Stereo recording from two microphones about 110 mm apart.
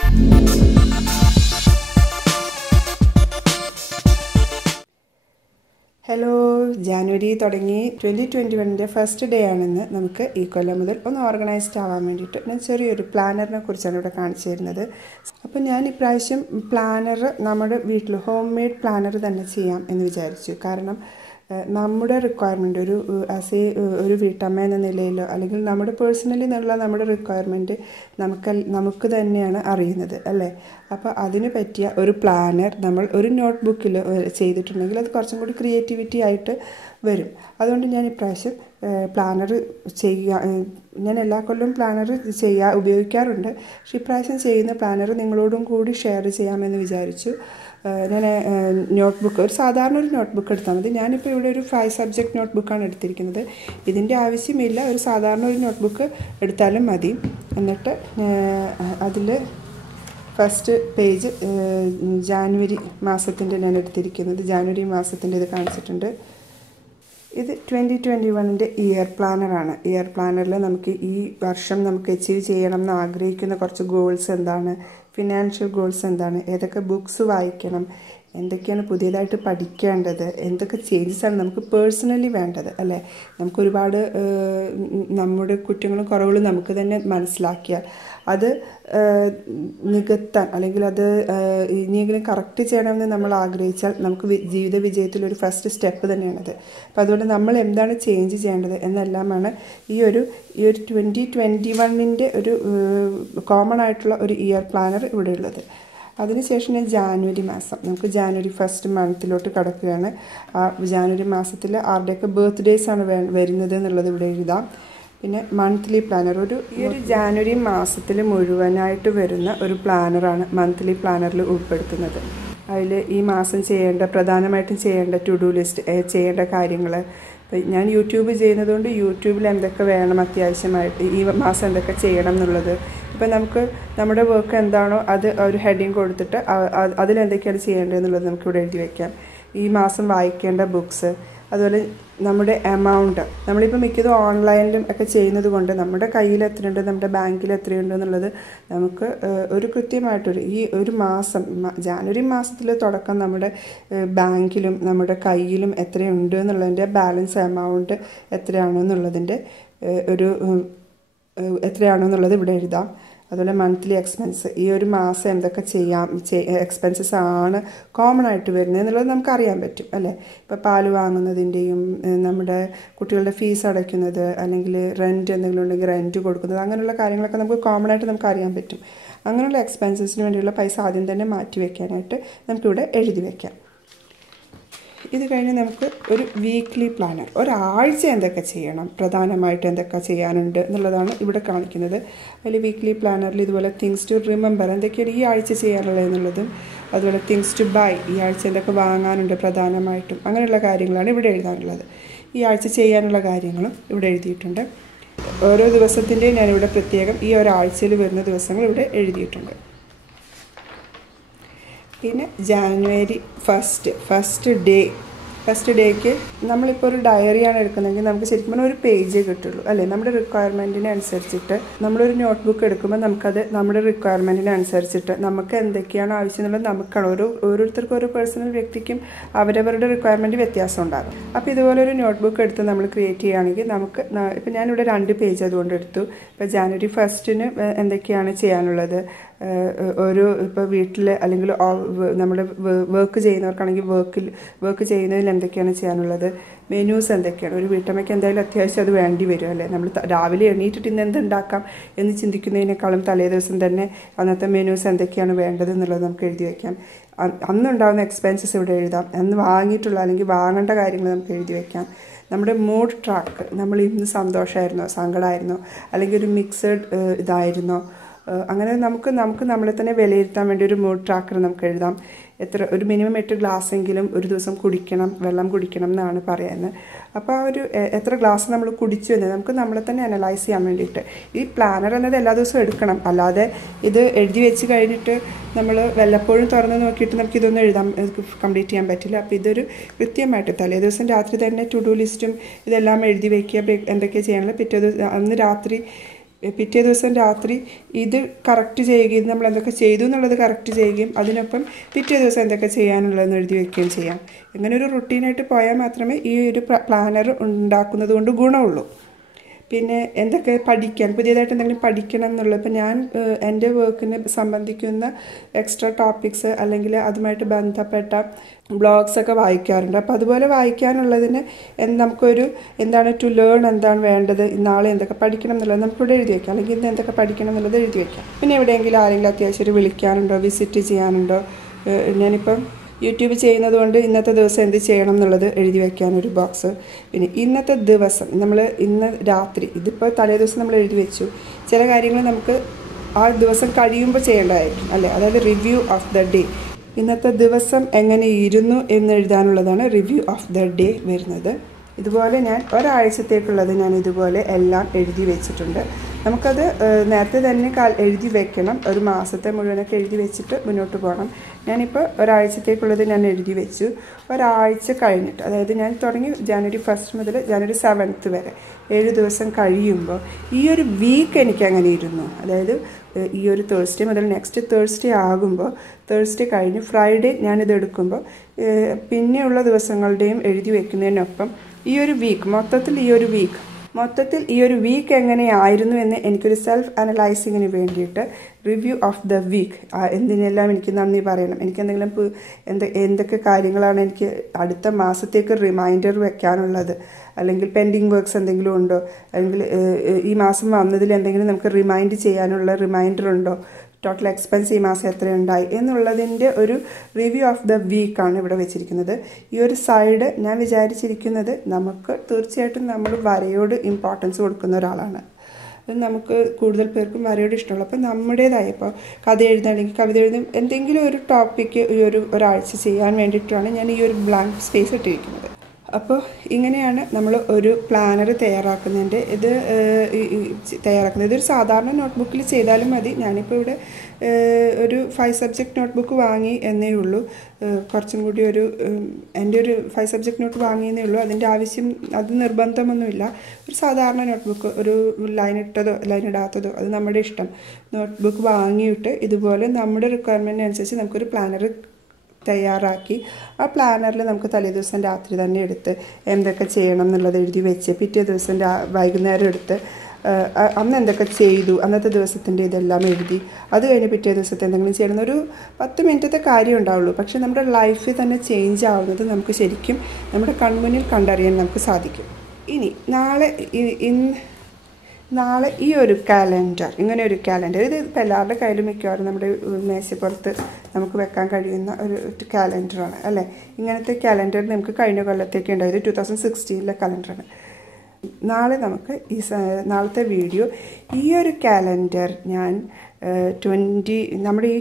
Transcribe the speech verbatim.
Hello, January തുടങ്ങി twenty twenty വണ്ണിൻ്റെ first day ആണെന്ന്. നമുക്ക് ഈ കൊല്ലം മുതൽ ഒന്ന് ഓർഗനൈസ്ഡ് ആവാൻ വേണ്ടിയിട്ട് ഞാൻ ചെറിയൊരു പ്ലാനറിനെ കുറിച്ചാണ് ഇവിടെ കാണിച്ചു തരുന്നത്. അപ്പോൾ ഞാൻ ഇപ്രാവശ്യം പ്ലാനർ നമ്മുടെ വീട്ടിൽ ഹോം മെയ്ഡ് പ്ലാനർ തന്നെ ചെയ്യാം എന്ന് വിചാരിച്ചു. കാരണം നമ്മുടെ റിക്വയർമെൻറ്റ് ഒരു ആസ് എ ഒരു വീട്ടമ്മ എന്ന നിലയിലോ അല്ലെങ്കിൽ നമ്മുടെ പേഴ്സണലി എന്നുള്ള നമ്മുടെ റിക്വയർമെൻറ്റ് നമുക്ക് നമുക്ക് തന്നെയാണ് അറിയുന്നത് അല്ലേ. അപ്പോൾ അതിന് പറ്റിയ ഒരു പ്ലാനർ നമ്മൾ ഒരു നോട്ട് ബുക്കിൽ ചെയ്തിട്ടുണ്ടെങ്കിൽ അത് കുറച്ചും കൂടി ക്രിയേറ്റിവിറ്റി ആയിട്ട് വരും. അതുകൊണ്ട് ഞാൻ ഇപ്രാവശ്യം പ്ലാനർ ചെയ്യുക ഞാൻ എല്ലാ കൊല്ലവും പ്ലാനർ ചെയ്യാ ഉപയോഗിക്കാറുണ്ട്. പക്ഷേ ഇപ്രാവശ്യം ചെയ്യുന്ന പ്ലാനർ നിങ്ങളോടും കൂടി ഷെയർ ചെയ്യാമെന്ന് വിചാരിച്ചു. ഞാൻ നോട്ട് ബുക്ക് ഒരു സാധാരണ ഒരു നോട്ട് ബുക്ക് എടുത്താൽ മതി. ഞാനിപ്പോൾ ഇവിടെ ഒരു ഫൈവ് സബ്ജക്റ്റ് നോട്ട് ബുക്കാണ് എടുത്തിരിക്കുന്നത്. ഇതിൻ്റെ ആവശ്യമില്ല, ഒരു സാധാരണ ഒരു നോട്ട് ബുക്ക് എടുത്താലും മതി. എന്നിട്ട് അതിൽ ഫസ്റ്റ് പേജ് ജാനുവരി മാസത്തിൻ്റെ ഞാൻ എടുത്തിരിക്കുന്നത് ജാനുവരി മാസത്തിൻ്റെ ഇത് കാണിച്ചിട്ടുണ്ട്. ഇത് ട്വൻറ്റി ട്വൻറ്റി വണ്ണിൻ്റെ ഇയർ പ്ലാനറാണ്. ഇയർ പ്ലാനറിൽ നമുക്ക് ഈ വർഷം നമുക്ക് അച്ചീവ് ചെയ്യണം എന്ന് ആഗ്രഹിക്കുന്ന കുറച്ച് ഗോൾസ് എന്താണ്, ഫിനാൻഷ്യൽ ഗോൾസ് എന്താണ്, ഏതൊക്കെ ബുക്സ് വായിക്കണം, എന്തൊക്കെയാണ് പുതിയതായിട്ട് പഠിക്കേണ്ടത്, എന്തൊക്കെ ചേഞ്ചസാണ് നമുക്ക് പേഴ്സണലി വേണ്ടത് അല്ലേ. നമുക്കൊരുപാട് നമ്മുടെ കുറ്റങ്ങളും കുറവുകളും നമുക്ക് തന്നെ മനസ്സിലാക്കിയാൽ അത് നികത്താൻ അല്ലെങ്കിൽ അത് ഇനിയെങ്കിലും കറക്റ്റ് ചെയ്യണമെന്ന് നമ്മൾ ആഗ്രഹിച്ചാൽ നമുക്ക് ജീവിത വിജയത്തിലൊരു ഫസ്റ്റ് സ്റ്റെപ്പ് തന്നെയാണത്. അപ്പോൾ അതുകൊണ്ട് നമ്മൾ എന്താണ് ചേഞ്ച് ചെയ്യേണ്ടത് എന്നെല്ലാമാണ് ഈ ഒരു ഈ ഒരു ട്വൻറ്റി ട്വൻറ്റി വണ്ണിൻ്റെ ഒരു കോമൺ ആയിട്ടുള്ള ഒരു ഇയർ പ്ലാനർ ഇവിടെ ഉള്ളത്. അതിനുശേഷം ഞാൻ ജാനുവരി മാസം നമുക്ക് ജാനുവരി ഫസ്റ്റ് മന്തിലോട്ട് കടക്കുകയാണ്. ആ ജാനുവരി മാസത്തിൽ ആരുടെയൊക്കെ ബർത്ത്ഡേയ്സാണ് വരുന്നത് എന്നുള്ളത് ഇവിടെ എഴുതാം. പിന്നെ മന്ത്ലി പ്ലാനർ ഒരു ഈ ഒരു ജാനുവരി മാസത്തിൽ മുഴുവനായിട്ട് വരുന്ന ഒരു പ്ലാനറാണ് മന്ത്ലി പ്ലാനറിൽ ഉൾപ്പെടുത്തുന്നത്. അതിൽ ഈ മാസം ചെയ്യേണ്ട പ്രധാനമായിട്ടും ചെയ്യേണ്ട ടു ഡു ലിസ്റ്റ് ചെയ്യേണ്ട കാര്യങ്ങൾ. ഞാൻ യൂട്യൂബ് ചെയ്യുന്നതുകൊണ്ട് യൂട്യൂബിൽ എന്തൊക്കെ വേണം അത്യാവശ്യമായിട്ട് ഈ മാസം എന്തൊക്കെ ചെയ്യണം എന്നുള്ളത്. ഇപ്പം നമുക്ക് നമ്മുടെ വർക്ക് എന്താണോ അത് ഒരു ഹെഡിങ് കൊടുത്തിട്ട് അതിലെന്തൊക്കെയാണ് ചെയ്യേണ്ടതെന്നുള്ളത് നമുക്കിവിടെ എഴുതി വയ്ക്കാം. ഈ മാസം വായിക്കേണ്ട ബുക്സ്, അതുപോലെ നമ്മുടെ എമൗണ്ട്. നമ്മളിപ്പോൾ മിക്കതും ഓൺലൈനിലും ഒക്കെ ചെയ്യുന്നത് കൊണ്ട് നമ്മുടെ കയ്യിൽ എത്രയുണ്ട്, നമ്മുടെ ബാങ്കിൽ എത്രയുണ്ട് എന്നുള്ളത് നമുക്ക് ഒരു കൃത്യമായിട്ടൊരു ഈ ഒരു മാസം ജാനുവരി മാസത്തിൽ തുടക്കം നമ്മുടെ ബാങ്കിലും നമ്മുടെ കയ്യിലും എത്രയുണ്ട് എന്നുള്ളതിൻ്റെ ബാലൻസ് എമൗണ്ട് എത്രയാണെന്നുള്ളതിൻ്റെ ഒരു എത്രയാണെന്നുള്ളത് ഇവിടെ എഴുതാം. അതുപോലെ മന്ത്ലി എക്സ്പെൻസ്, ഈ ഒരു മാസം എന്തൊക്കെ ചെയ്യാം എക്സ്പെൻസസ് ആണ് കോമൺ ആയിട്ട് വരുന്നത് എന്നുള്ളത് നമുക്ക് അറിയാൻ പറ്റും അല്ലേ. ഇപ്പോൾ പാല് വാങ്ങുന്നതിൻ്റെയും നമ്മുടെ കുട്ടികളുടെ ഫീസ് അടയ്ക്കുന്നത് അല്ലെങ്കിൽ റെൻറ്റ് എന്തെങ്കിലും ഉണ്ടെങ്കിൽ റെൻറ്റ് കൊടുക്കുന്നത് അങ്ങനെയുള്ള കാര്യങ്ങളൊക്കെ നമുക്ക് കോമൺ ആയിട്ട് നമുക്ക് അറിയാൻ പറ്റും. അങ്ങനെയുള്ള എക്സ്പെൻസസിന് വേണ്ടിയുള്ള പൈസ ആദ്യം തന്നെ മാറ്റി വയ്ക്കാനായിട്ട് നമുക്കിവിടെ എഴുതി വയ്ക്കാം. ഇത് കഴിഞ്ഞ് നമുക്ക് ഒരു വീക്ക്ലി പ്ലാനർ, ഒരാഴ്ച എന്തൊക്കെ ചെയ്യണം, പ്രധാനമായിട്ട് എന്തൊക്കെ ചെയ്യാനുണ്ട് എന്നുള്ളതാണ് ഇവിടെ കാണിക്കുന്നത്. അതിൽ വീക്ക്ലി പ്ലാനറിൽ ഇതുപോലെ തിങ്സ് ടു റിമെമ്പർ, എന്തൊക്കെയാണ് ഈ ആഴ്ച ചെയ്യാനുള്ളത് എന്നുള്ളതും, അതുപോലെ തിങ്സ് ടു ബൈ, ഈ ആഴ്ച എന്തൊക്കെ വാങ്ങാനുണ്ട് പ്രധാനമായിട്ടും, അങ്ങനെയുള്ള കാര്യങ്ങളാണ് ഇവിടെ എഴുതാനുള്ളത്. ഈ ആഴ്ച ചെയ്യാനുള്ള കാര്യങ്ങളും ഇവിടെ എഴുതിയിട്ടുണ്ട്. ഓരോ ദിവസത്തിൻ്റെയും ഞാനിവിടെ പ്രത്യേകം ഈ ഒരാഴ്ചയിൽ വരുന്ന ദിവസങ്ങൾ ഇവിടെ എഴുതിയിട്ടുണ്ട്. പിന്നെ January first first day first ഡേക്ക് നമ്മളിപ്പോൾ ഒരു ഡയറിയാണ് എടുക്കുന്നതെങ്കിൽ നമുക്ക് ശരിക്കും പറഞ്ഞാൽ ഒരു പേജേ കിട്ടുള്ളൂ അല്ലേ. നമ്മുടെ റിക്വയർമെൻറ്റിന് അനുസരിച്ചിട്ട് നമ്മളൊരു നോട്ട് ബുക്ക് എടുക്കുമ്പോൾ നമുക്കത് നമ്മുടെ റിക്വയർമെൻറ്റിന് അനുസരിച്ചിട്ട് നമുക്ക് എന്തൊക്കെയാണ് ആവശ്യം എന്നുള്ളത് നമുക്കാണ്. ഓരോ ഓരോരുത്തർക്കും ഓരോ പേഴ്സണൽ വ്യക്തിക്കും അവരവരുടെ റിക്വയർമെൻറ്റ് വ്യത്യാസം ഉണ്ടാകും. അപ്പോൾ ഇതുപോലെ ഒരു നോട്ട് ബുക്ക് എടുത്ത് നമ്മൾ ക്രിയേറ്റ് ചെയ്യുകയാണെങ്കിൽ നമുക്ക് ഇപ്പോൾ ഞാനിവിടെ രണ്ട് പേജ് അതുകൊണ്ട് എടുത്തു. ഇപ്പോൾ ജാനുവരി ഫസ്റ്റിന് എന്തൊക്കെയാണ് ചെയ്യാനുള്ളത്, ഒരു ഇപ്പോൾ വീട്ടിൽ അല്ലെങ്കിൽ നമ്മുടെ വർക്ക് ചെയ്യുന്നവർക്കാണെങ്കിൽ വർക്കിൽ വർക്ക് ചെയ്യുന്നതിൽ എന്തൊക്കെയാണ് ചെയ്യാനുള്ളത്, മെനൂസ് എന്തൊക്കെയാണ്. ഒരു വീട്ടമ്മയ്ക്ക് എന്തായാലും അത്യാവശ്യം അത് വേണ്ടി വരും അല്ലേ. നമ്മൾ രാവിലെ എണീറ്റിട്ട് ഇന്ന് എന്തുണ്ടാക്കാം എന്ന് ചിന്തിക്കുന്നതിനേക്കാളും തലേ ദിവസം തന്നെ അന്നത്തെ മെനൂസ് എന്തൊക്കെയാണ് വേണ്ടത് എന്നുള്ളത് നമുക്ക് എഴുതി വയ്ക്കാം. അന്നുണ്ടാകുന്ന എക്സ്പെൻസസ് ഇവിടെ എഴുതാം. അന്ന് വാങ്ങിയിട്ടുള്ള അല്ലെങ്കിൽ വാങ്ങേണ്ട കാര്യങ്ങൾ നമുക്ക് എഴുതി വയ്ക്കാം. നമ്മുടെ മൂഡ് ട്രാക്ക്, നമ്മൾ ഇന്ന് സന്തോഷമായിരുന്നോ സങ്കടമായിരുന്നോ അല്ലെങ്കിൽ ഒരു മിക്സഡ് ഇതായിരുന്നോ? അങ്ങനെ നമുക്ക് നമുക്ക് നമ്മളെ തന്നെ വിലയിരുത്താൻ വേണ്ടി ഒരു മൂഡ് ട്രാക്കർ നമുക്ക് എഴുതാം. എത്ര ഒരു മിനിമം എട്ട് ഗ്ലാസ് എങ്കിലും ഒരു ദിവസം കുടിക്കണം, വെള്ളം കുടിക്കണം എന്നാണ് പറയുന്നത്. അപ്പോൾ ആ ഒരു എത്ര ഗ്ലാസ് നമ്മൾ കുടിച്ചു എന്ന് നമുക്ക് നമ്മളെ തന്നെ അനലൈസ് ചെയ്യാൻ വേണ്ടിയിട്ട് ഈ പ്ലാനർ എന്നത് എല്ലാ ദിവസവും എടുക്കണം. അല്ലാതെ ഇത് എഴുതി വെച്ച് കഴിഞ്ഞിട്ട് നമ്മൾ വല്ലപ്പോഴും തുറന്ന് നോക്കിയിട്ട് നമുക്കിതൊന്നും എഴുതാൻ കംപ്ലീറ്റ് ചെയ്യാൻ പറ്റില്ല. അപ്പോൾ ഇതൊരു കൃത്യമായിട്ട് തലേ ദിവസം രാത്രി തന്നെ ടു ഡു ലിസ്റ്റും ഇതെല്ലാം എഴുതി വയ്ക്കുക, എന്തൊക്കെ ചെയ്യാനുള്ളത്. പിറ്റേ ദിവസം അന്ന് രാത്രി പിറ്റേ ദിവസം രാത്രി ഇത് കറക്റ്റ് ചെയ്യുകയും നമ്മൾ എന്തൊക്കെ ചെയ്തു എന്നുള്ളത് കറക്റ്റ് ചെയ്യുകയും അതിനൊപ്പം പിറ്റേ ദിവസം എന്തൊക്കെ ചെയ്യാനുള്ളതെന്ന് എഴുതി വയ്ക്കുകയും ചെയ്യാം. ഇങ്ങനെ ഒരു റുട്ടീനായിട്ട് പോയാൽ മാത്രമേ ഈ ഒരു പ്ലാനർ ഉണ്ടാക്കുന്നത് കൊണ്ട് ഗുണമുള്ളൂ. പിന്നെ എന്തൊക്കെ പഠിക്കാൻ, പുതിയതായിട്ട് എന്തെങ്കിലും പഠിക്കണം എന്നുള്ളത്, ഇപ്പോൾ ഞാൻ എൻ്റെ വർക്കിനെ സംബന്ധിക്കുന്ന എക്സ്ട്രാ ടോപ്പിക്സ് അല്ലെങ്കിൽ അതുമായിട്ട് ബന്ധപ്പെട്ട ബ്ലോഗ്സൊക്കെ വായിക്കാറുണ്ട്. അപ്പോൾ അതുപോലെ വായിക്കാനുള്ളതിന് നമുക്കൊരു എന്താണ് ടു ലേൺ, എന്താണ് വേണ്ടത്, നാളെ എന്തൊക്കെ പഠിക്കണം എന്നുള്ളത് നമുക്കിവിടെ എഴുതി വയ്ക്കാം, അല്ലെങ്കിൽ ഇന്ന് എന്തൊക്കെ പഠിക്കണം എന്നുള്ളത് എഴുതി വയ്ക്കാം. പിന്നെ എവിടെയെങ്കിലും ആരെങ്കിലും അത്യാവശ്യം വിളിക്കാനുണ്ടോ, വിസിറ്റ് ചെയ്യാനുണ്ടോ, ഞാനിപ്പം യൂട്യൂബ് ചെയ്യുന്നത് കൊണ്ട് ഇന്നത്തെ ദിവസം എന്ത് ചെയ്യണം എന്നുള്ളത് എഴുതി വയ്ക്കാനൊരു ബോക്സ്. പിന്നെ ഇന്നത്തെ ദിവസം നമ്മൾ ഇന്ന് രാത്രി ഇതിപ്പോൾ തലേ ദിവസം നമ്മൾ എഴുതി വെച്ചു, ചില കാര്യങ്ങൾ നമുക്ക് ആ ദിവസം കഴിയുമ്പോൾ ചെയ്യേണ്ടതായിരിക്കും അല്ലേ, അതായത് റിവ്യൂ ഓഫ് ദ ഡേ. ഇന്നത്തെ ദിവസം എങ്ങനെ ഇരുന്നു എന്ന് എഴുതാനുള്ളതാണ് റിവ്യൂ ഓഫ് ദ ഡേ വരുന്നത്. ഇതുപോലെ ഞാൻ ഒരാഴ്ചത്തേക്കുള്ളത് ഞാൻ ഇതുപോലെ എല്ലാം എഴുതി വെച്ചിട്ടുണ്ട്. നമുക്കത് നേരത്തെ തന്നെ എഴുതി വെക്കണം, ഒരു മാസത്തെ മുഴുവനൊക്കെ എഴുതി വെച്ചിട്ട് മുന്നോട്ട് പോകണം. ഞാനിപ്പോൾ ഒരാഴ്ചത്തേക്കുള്ളത് ഞാൻ എഴുതി വെച്ചു. ഒരാഴ്ച കഴിഞ്ഞിട്ട്, അതായത് ഞാൻ തുടങ്ങി ജാനുവരി ഫസ്റ്റ് മുതൽ ജാനുവരി സെവൻത്ത് വരെ ഏഴ് ദിവസം കഴിയുമ്പോൾ ഈ ഒരു വീക്ക് എനിക്ക് അങ്ങനെ ഇരുന്നു. അതായത് ഈ ഒരു തേഴ്സ്ഡേ മുതൽ നെക്സ്റ്റ് തേഴ്സ്ഡേ ആകുമ്പോൾ തേഴ്സ്ഡേ കഴിഞ്ഞ് ഫ്രൈഡേ ഞാനിത് എടുക്കുമ്പോൾ പിന്നെയുള്ള ദിവസങ്ങളുടെയും എഴുതി വെക്കുന്നതിനൊപ്പം ഈ ഒരു വീക്ക് മൊത്തത്തിൽ ഈ ഒരു വീക്ക് മൊത്തത്തിൽ ഈ ഒരു വീക്ക് എങ്ങനെയായിരുന്നു എന്ന് എനിക്കൊരു സെൽഫ് അനലൈസിങ്ങിന് വേണ്ടിയിട്ട് റിവ്യൂ ഓഫ് ദ വീക്ക്, എന്തിനെല്ലാം എനിക്ക് നന്ദി പറയണം, എനിക്ക് എന്തെങ്കിലും എന്ത് എന്തൊക്കെ കാര്യങ്ങളാണ് എനിക്ക് അടുത്ത മാസത്തേക്ക് റിമൈൻഡർ വെക്കാനുള്ളത്, അല്ലെങ്കിൽ പെൻഡിങ് വർക്ക്സ് എന്തെങ്കിലും ഉണ്ടോ, അല്ലെങ്കിൽ ഈ മാസം വന്നതിൽ എന്തെങ്കിലും നമുക്ക് റിമൈൻഡ് ചെയ്യാനുള്ള റിമൈൻഡർ ഉണ്ടോ, ടോട്ടൽ എക്സ്പെൻസ് ഈ മാസം എത്രയുണ്ടായി എന്നുള്ളതിൻ്റെ ഒരു റിവ്യൂ ഓഫ് ദ വീക്കാണ് ഇവിടെ വെച്ചിരിക്കുന്നത്. ഈ ഒരു സൈഡ് ഞാൻ വിചാരിച്ചിരിക്കുന്നത് നമുക്ക് തീർച്ചയായിട്ടും നമ്മൾ വരയോട് ഇമ്പോർട്ടൻസ് കൊടുക്കുന്ന ഒരാളാണ്. അത് നമുക്ക് കൂടുതൽ പേർക്കും വരയോട് ഇഷ്ടമുള്ള, അപ്പോൾ നമ്മുടേതായ ഇപ്പോൾ കഥ എഴുതാൻ അല്ലെങ്കിൽ കവിത എഴുതാൻ എന്തെങ്കിലും ഒരു ടോപ്പിക്ക് ഈ ഒരു ഒരാഴ്ച ചെയ്യാൻ വേണ്ടിയിട്ടാണ് ഞാൻ ഈ ഒരു ബ്ലാങ്ക് സ്പേസ് ഇട്ടിരിക്കുന്നത്. അപ്പോൾ ഇങ്ങനെയാണ് നമ്മൾ ഒരു പ്ലാനർ തയ്യാറാക്കുന്നതിൻ്റെ ഇത് തയ്യാറാക്കുന്നത്. ഇതൊരു സാധാരണ നോട്ട്ബുക്കിൽ ചെയ്താലും മതി. ഞാനിപ്പോൾ ഇവിടെ ഒരു ഫൈവ് സബ്ജക്റ്റ് നോട്ട്ബുക്ക് വാങ്ങി എന്നേ ഉള്ളൂ. കുറച്ചും കൂടി ഒരു എൻ്റെ ഒരു ഫൈവ് സബ്ജക്റ്റ് നോട്ട് വാങ്ങിയെന്നേ ഉള്ളൂ. അതിൻ്റെ ആവശ്യം അത് നിർബന്ധമൊന്നുമില്ല. ഒരു സാധാരണ നോട്ട്ബുക്ക്, ഒരു ലൈൻ ഇട്ടതോ ലൈൻ ഇടാത്തതോ അത് നമ്മുടെ ഇഷ്ടം. നോട്ട്ബുക്ക് വാങ്ങിയിട്ട് ഇതുപോലെ നമ്മുടെ റിക്വയർമെൻറ്റിനനുസരിച്ച് നമുക്കൊരു പ്ലാനർ തയ്യാറാക്കി ആ പ്ലാനറിൽ നമുക്ക് തലേദിവസം രാത്രി തന്നെ എടുത്ത് എന്തൊക്കെ ചെയ്യണം എന്നുള്ളത് എഴുതി വെച്ച് പിറ്റേ ദിവസം വൈകുന്നേരം എടുത്ത് അന്ന് എന്തൊക്കെ ചെയ്തു അന്നത്തെ ദിവസത്തിൻ്റെ ഇതെല്ലാം എഴുതി അത് കഴിഞ്ഞ് പിറ്റേ ദിവസത്തെ എന്തെങ്കിലും ചെയ്യണം. ഒരു പത്ത് മിനിറ്റത്തെ കാര്യം ഉണ്ടാവുള്ളൂ, പക്ഷേ നമ്മുടെ ലൈഫിൽ തന്നെ ചേഞ്ച് ആവുന്നത് നമുക്ക് ശരിക്കും നമ്മുടെ കൺമുന്നിൽ കണ്ടറിയാൻ നമുക്ക് സാധിക്കും. ഇനി നാളെ ഇന്ന് നാളെ ഈ ഒരു കാലണ്ടർ, ഇങ്ങനെ ഒരു കാലണ്ടർ, ഇത് ഇപ്പോൾ എല്ലാവരുടെ കയ്യിലും മിക്കവാറും നമ്മുടെ മേശപ്പുറത്ത് നമുക്ക് വെക്കാൻ കഴിയുന്ന ഒരു കാലണ്ടറാണ് അല്ലേ. ഇങ്ങനത്തെ കാലണ്ടർ നമുക്ക് കഴിഞ്ഞ കൊല്ലത്തേക്ക് ഉണ്ടായത് ടു തൗസൻഡ് സിക്സ്റ്റീനിലെ കാലണ്ടറാണ്. നാളെ നമുക്ക് ഈ നാളത്തെ വീഡിയോ ഈ ഒരു കാലണ്ടർ ഞാൻ ട്വൻറ്റി നമ്മുടെ ഈ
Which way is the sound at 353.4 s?
30° right (ahead or behind).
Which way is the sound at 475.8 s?
10° right (ahead or behind).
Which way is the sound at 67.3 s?
25° right (ahead or behind).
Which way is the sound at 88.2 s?
35° right (ahead or behind).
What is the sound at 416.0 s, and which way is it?
Speech, 65° right (ahead or behind).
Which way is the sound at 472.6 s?
75° right (ahead or behind).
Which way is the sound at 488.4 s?
25° right (ahead or behind).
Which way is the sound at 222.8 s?
15° right (ahead or behind).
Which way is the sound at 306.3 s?
55° right (ahead or behind).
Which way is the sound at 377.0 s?
20° right (ahead or behind).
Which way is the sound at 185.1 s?
70° right (ahead or behind).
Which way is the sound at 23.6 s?
35° right (ahead or behind).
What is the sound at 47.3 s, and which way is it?
Speech, 55° right (ahead or behind).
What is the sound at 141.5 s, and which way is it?
A woman's voice, 25° right (ahead or behind).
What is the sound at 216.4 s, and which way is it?
Speech, 50° right (ahead or behind).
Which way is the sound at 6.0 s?
35° right (ahead or behind).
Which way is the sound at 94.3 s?
35° right (ahead or behind).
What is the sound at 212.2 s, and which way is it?
Speech, 70° right (ahead or behind).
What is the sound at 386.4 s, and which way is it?
Speech, 30° right (ahead or behind).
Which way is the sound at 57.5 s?
50° right (ahead or behind).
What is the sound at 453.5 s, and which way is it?
A woman's voice, 45° right (ahead or behind).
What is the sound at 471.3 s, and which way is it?
A woman's voice, 65° right (ahead or behind).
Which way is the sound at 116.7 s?
20° right (ahead or behind).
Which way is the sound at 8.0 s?
30° right (ahead or behind).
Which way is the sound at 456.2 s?
30° right (ahead or behind).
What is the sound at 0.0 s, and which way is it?
Music, centre (ahead or behind).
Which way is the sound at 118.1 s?
15° right (ahead or behind).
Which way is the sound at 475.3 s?
35° right (ahead or behind).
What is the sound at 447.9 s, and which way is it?
Speech, 75° right (ahead or behind).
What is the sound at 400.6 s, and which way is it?
A woman's voice, 25° right (ahead or behind).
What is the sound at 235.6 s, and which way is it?
A woman's voice, 20° right (ahead or behind).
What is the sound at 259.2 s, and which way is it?
Speech, 30° right (ahead or behind).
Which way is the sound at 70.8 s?
25° right (ahead or behind).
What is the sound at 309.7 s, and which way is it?
Speech, 90° right.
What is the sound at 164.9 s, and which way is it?
A woman's voice, 40° right (ahead or behind).